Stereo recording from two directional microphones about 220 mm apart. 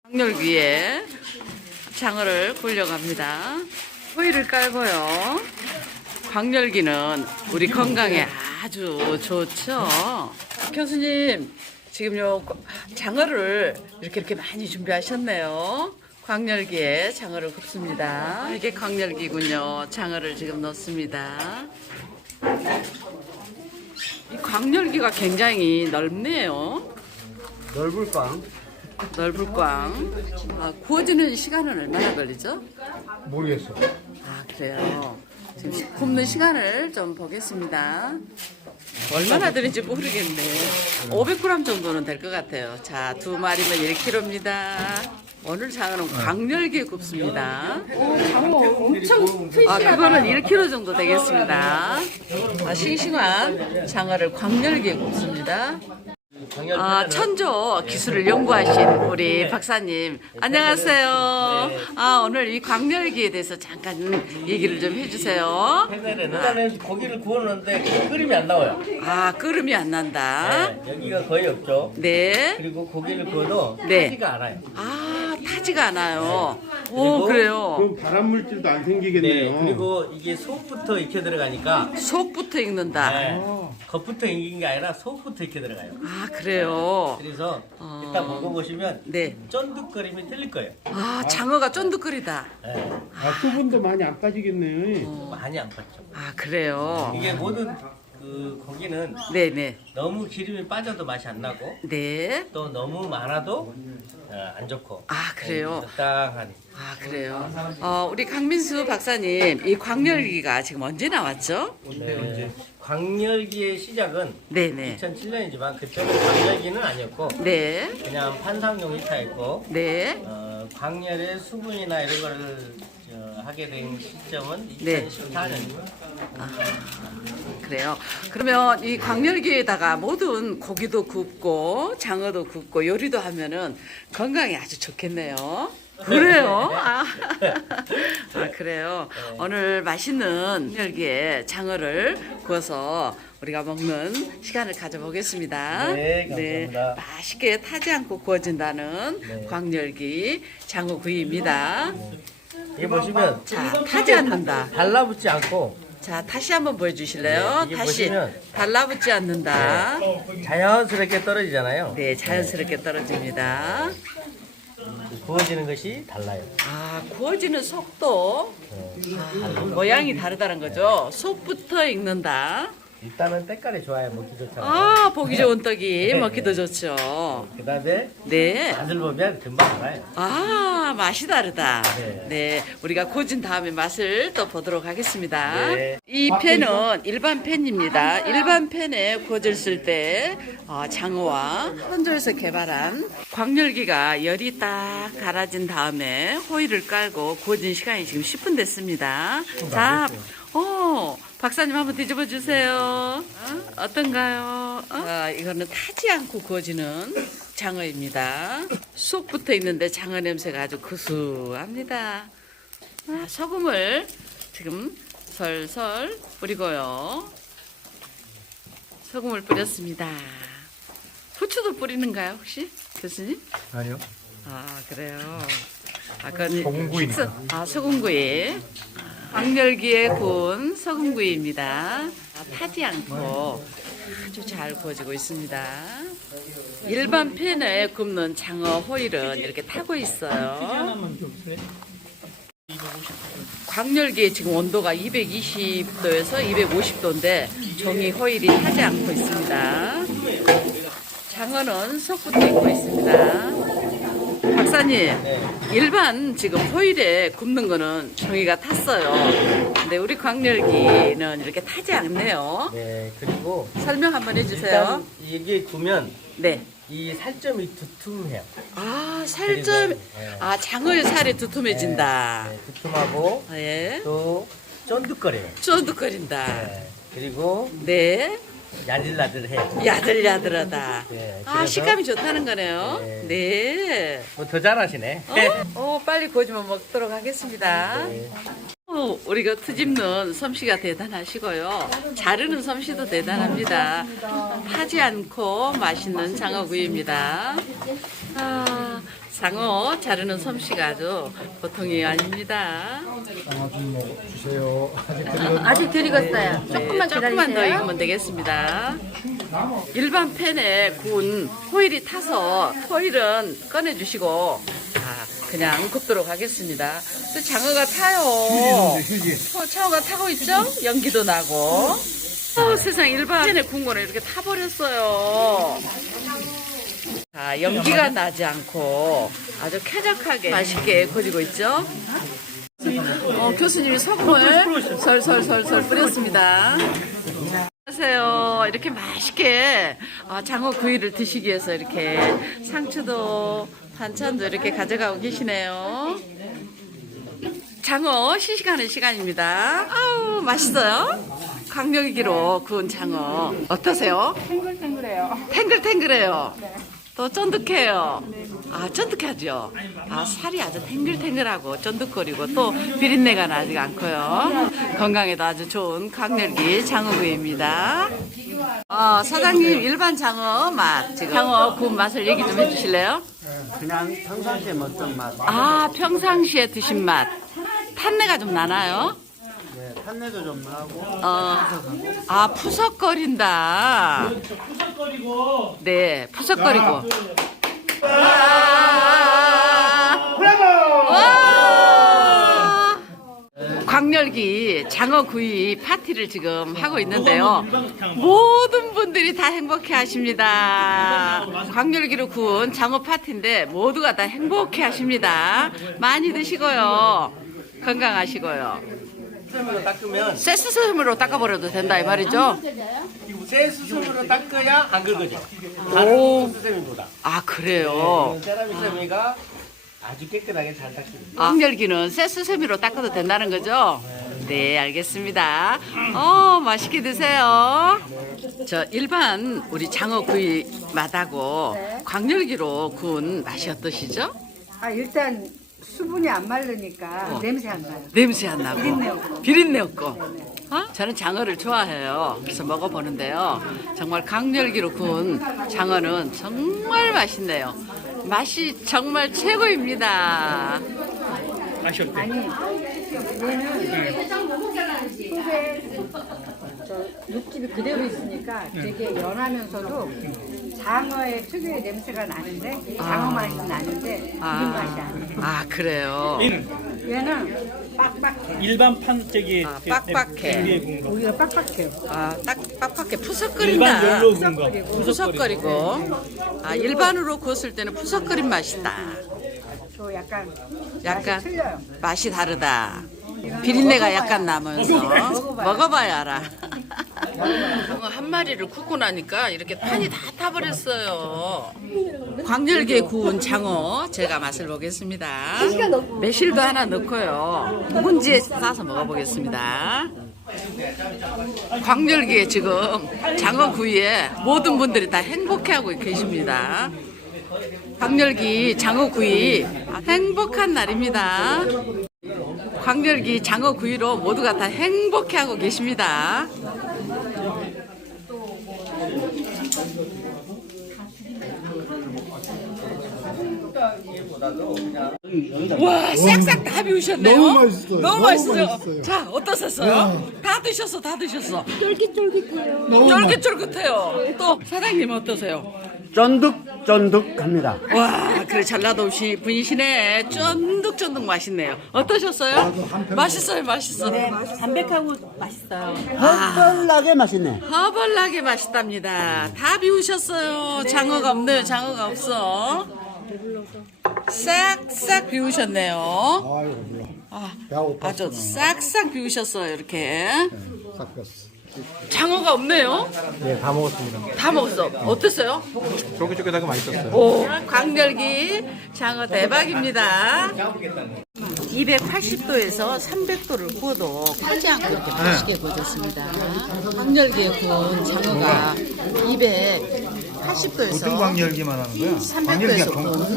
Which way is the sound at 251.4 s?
5° right (ahead or behind).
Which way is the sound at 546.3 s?
Centre (ahead or behind).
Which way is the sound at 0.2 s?
Centre (ahead or behind).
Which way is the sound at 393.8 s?
Centre (ahead or behind).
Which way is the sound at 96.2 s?
Centre (ahead or behind).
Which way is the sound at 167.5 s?
10° left (ahead or behind).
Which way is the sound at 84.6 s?
10° right (ahead or behind).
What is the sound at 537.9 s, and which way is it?
Chuckle, 10° right (ahead or behind).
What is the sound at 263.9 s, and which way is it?
Speech, 10° right (ahead or behind).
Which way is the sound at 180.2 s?
Centre (ahead or behind).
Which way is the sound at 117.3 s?
Centre (ahead or behind).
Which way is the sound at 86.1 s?
Centre (ahead or behind).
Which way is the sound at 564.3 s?
5° right (ahead or behind).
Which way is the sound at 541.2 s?
5° right (ahead or behind).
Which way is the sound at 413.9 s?
30° right (ahead or behind).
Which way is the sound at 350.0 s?
10° right (ahead or behind).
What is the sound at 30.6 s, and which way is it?
A woman's voice, 20° left (ahead or behind).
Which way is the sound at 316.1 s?
5° right (ahead or behind).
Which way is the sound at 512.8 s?
5° left (ahead or behind).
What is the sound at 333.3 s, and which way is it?
Speech, 40° left (ahead or behind).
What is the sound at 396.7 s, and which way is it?
A woman's voice, centre (ahead or behind).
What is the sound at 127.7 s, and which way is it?
A woman's voice, centre (ahead or behind).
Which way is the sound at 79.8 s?
25° right (ahead or behind).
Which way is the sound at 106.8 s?
Centre (ahead or behind).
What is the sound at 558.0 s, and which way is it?
A woman's voice, centre (ahead or behind).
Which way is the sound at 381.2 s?
Centre (ahead or behind).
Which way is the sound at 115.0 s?
25° right (ahead or behind).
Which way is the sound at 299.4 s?
5° right (ahead or behind).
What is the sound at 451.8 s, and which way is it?
Speech, 60° right (ahead or behind).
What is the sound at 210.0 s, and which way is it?
Speech, 5° right (ahead or behind).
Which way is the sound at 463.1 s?
5° right (ahead or behind).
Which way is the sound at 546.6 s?
20° left (ahead or behind).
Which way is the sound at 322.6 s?
10° right (ahead or behind).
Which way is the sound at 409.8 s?
30° right (ahead or behind).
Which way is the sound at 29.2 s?
10° left (ahead or behind).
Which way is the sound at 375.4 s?
5° right (ahead or behind).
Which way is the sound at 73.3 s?
10° right (ahead or behind).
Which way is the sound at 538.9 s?
10° right (ahead or behind).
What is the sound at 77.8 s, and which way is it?
A man's voice, 40° left (ahead or behind).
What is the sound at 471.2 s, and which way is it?
Speech, 45° left (ahead or behind).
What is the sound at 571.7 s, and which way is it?
A woman's voice, 10° right (ahead or behind).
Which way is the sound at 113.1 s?
30° right (ahead or behind).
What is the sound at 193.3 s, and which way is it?
Speech, 5° right (ahead or behind).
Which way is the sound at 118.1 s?
25° right (ahead or behind).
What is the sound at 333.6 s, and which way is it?
A woman's voice, 20° left (ahead or behind).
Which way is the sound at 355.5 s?
10° right (ahead or behind).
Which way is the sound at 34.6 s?
20° left (ahead or behind).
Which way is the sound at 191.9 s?
15° left (ahead or behind).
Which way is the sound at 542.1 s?
5° left (ahead or behind).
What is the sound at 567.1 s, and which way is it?
A woman's voice, 5° right (ahead or behind).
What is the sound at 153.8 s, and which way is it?
Speech, 5° right (ahead or behind).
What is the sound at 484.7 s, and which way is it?
Speech, 45° right (ahead or behind).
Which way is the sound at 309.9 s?
5° right (ahead or behind).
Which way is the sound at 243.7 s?
5° right (ahead or behind).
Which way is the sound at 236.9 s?
5° right (ahead or behind).